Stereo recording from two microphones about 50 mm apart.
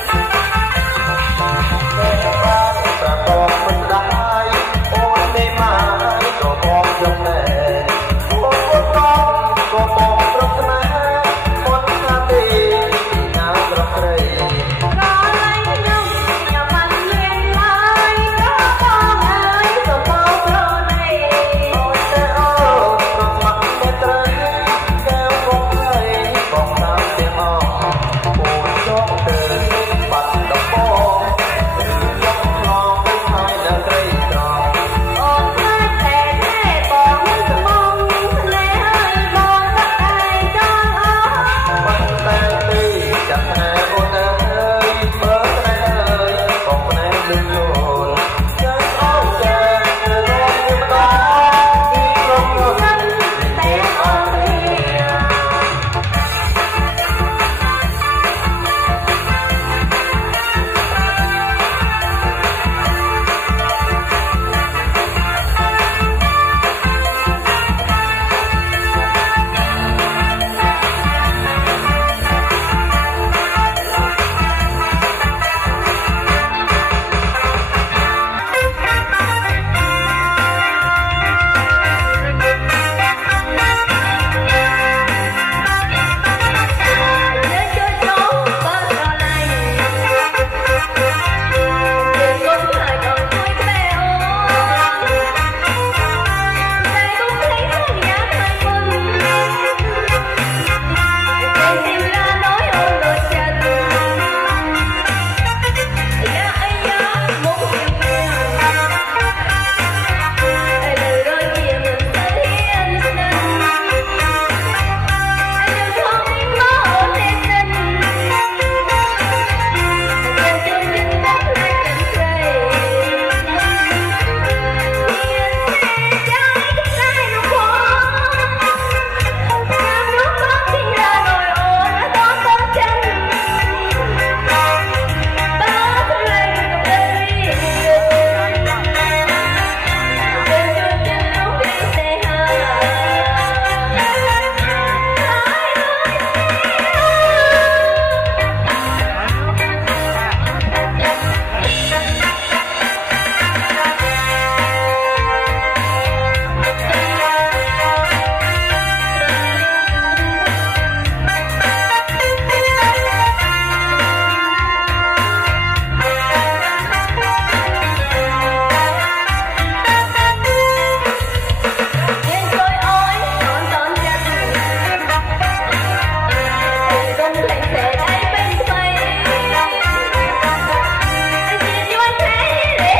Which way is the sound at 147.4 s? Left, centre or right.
Centre.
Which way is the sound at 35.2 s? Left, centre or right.
Right.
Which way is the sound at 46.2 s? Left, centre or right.
Right.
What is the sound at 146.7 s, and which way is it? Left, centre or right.
Music, centre.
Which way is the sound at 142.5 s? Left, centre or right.
Centre.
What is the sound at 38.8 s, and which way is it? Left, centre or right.
Music, right.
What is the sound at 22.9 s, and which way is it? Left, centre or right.
Music, right.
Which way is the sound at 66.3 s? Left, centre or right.
Right.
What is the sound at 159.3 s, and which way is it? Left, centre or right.
Music, left.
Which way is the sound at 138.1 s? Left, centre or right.
Centre.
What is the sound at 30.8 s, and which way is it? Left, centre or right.
Music, right.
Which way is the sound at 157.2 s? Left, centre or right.
Left.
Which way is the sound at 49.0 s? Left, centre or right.
Right.